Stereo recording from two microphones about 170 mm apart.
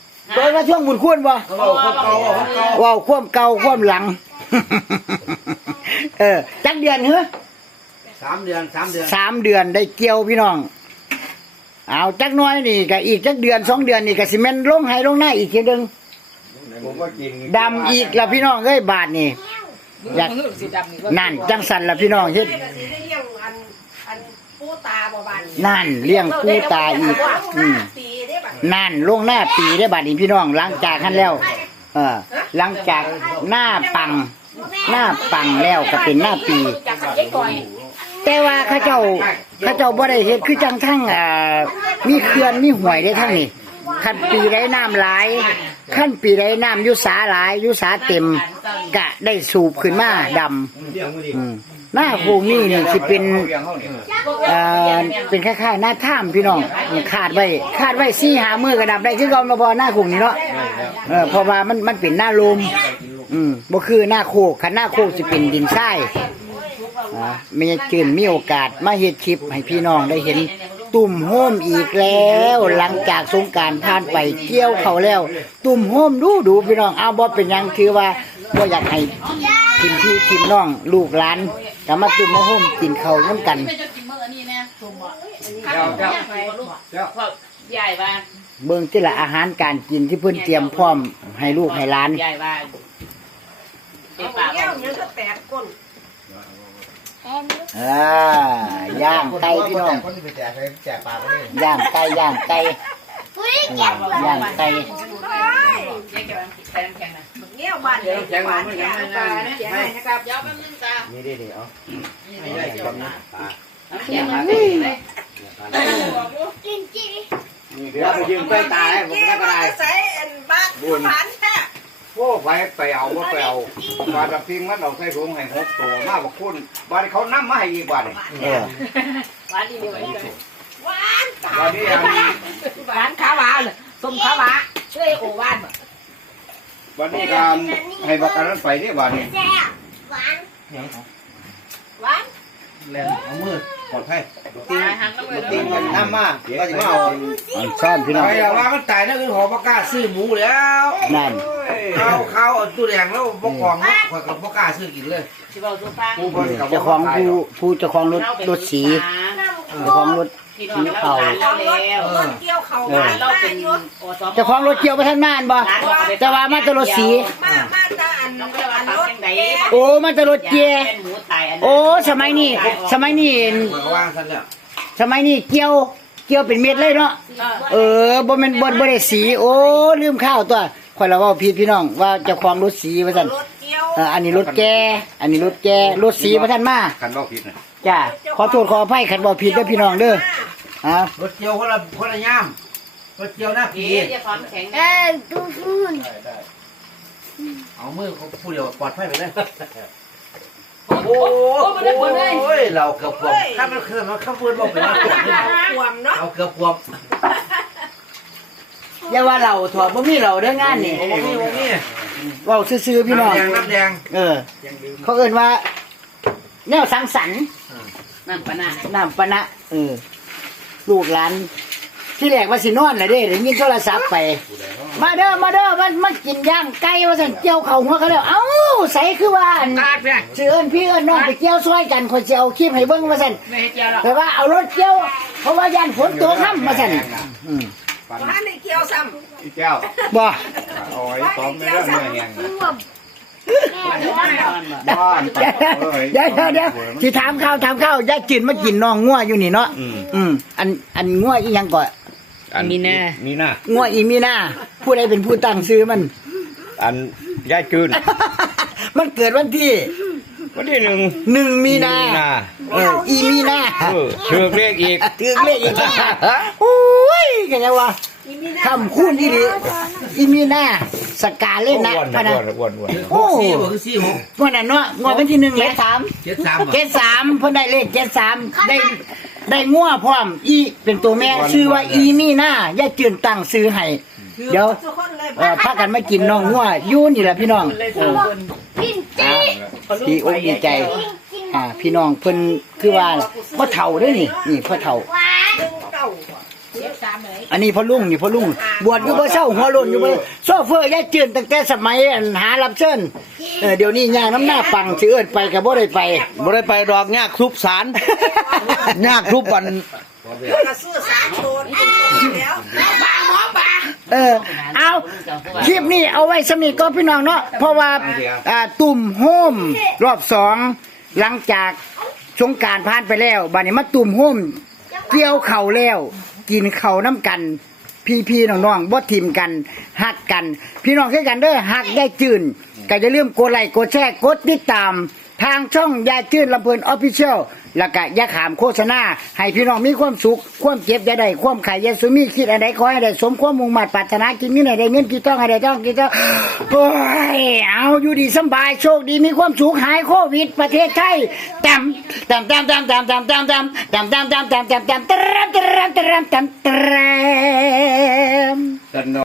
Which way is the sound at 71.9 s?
Centre (ahead or behind).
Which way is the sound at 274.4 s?
10° right (ahead or behind).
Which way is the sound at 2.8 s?
Centre (ahead or behind).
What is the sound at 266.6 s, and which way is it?
Speech, 20° right (ahead or behind).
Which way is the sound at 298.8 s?
20° right (ahead or behind).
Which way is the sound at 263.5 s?
15° right (ahead or behind).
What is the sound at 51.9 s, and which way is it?
A woman's voice, 15° left (ahead or behind).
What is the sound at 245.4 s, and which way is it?
Speech, 10° left (ahead or behind).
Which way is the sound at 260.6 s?
25° left (ahead or behind).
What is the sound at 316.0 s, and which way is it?
A woman's voice, 10° left (ahead or behind).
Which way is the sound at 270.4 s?
20° right (ahead or behind).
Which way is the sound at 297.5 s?
Centre (ahead or behind).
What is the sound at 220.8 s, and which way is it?
Speech, 20° right (ahead or behind).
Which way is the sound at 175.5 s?
15° left (ahead or behind).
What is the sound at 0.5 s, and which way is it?
Speech, 10° left (ahead or behind).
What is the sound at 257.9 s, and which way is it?
Speech, 15° right (ahead or behind).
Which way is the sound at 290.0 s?
5° right (ahead or behind).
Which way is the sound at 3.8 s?
5° left (ahead or behind).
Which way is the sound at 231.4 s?
30° right (ahead or behind).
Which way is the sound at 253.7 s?
10° right (ahead or behind).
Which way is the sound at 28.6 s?
Centre (ahead or behind).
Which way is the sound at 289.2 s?
Centre (ahead or behind).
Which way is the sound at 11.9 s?
10° left (ahead or behind).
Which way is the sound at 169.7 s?
10° right (ahead or behind).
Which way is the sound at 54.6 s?
10° left (ahead or behind).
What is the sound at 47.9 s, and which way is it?
A woman's voice, 15° left (ahead or behind).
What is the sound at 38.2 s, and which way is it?
Speech, 10° left (ahead or behind).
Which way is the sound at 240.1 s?
Centre (ahead or behind).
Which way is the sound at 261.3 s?
10° right (ahead or behind).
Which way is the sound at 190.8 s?
15° right (ahead or behind).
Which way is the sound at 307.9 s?
10° right (ahead or behind).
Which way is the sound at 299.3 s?
10° right (ahead or behind).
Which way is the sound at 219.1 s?
15° right (ahead or behind).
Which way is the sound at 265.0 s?
20° right (ahead or behind).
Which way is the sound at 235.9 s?
20° right (ahead or behind).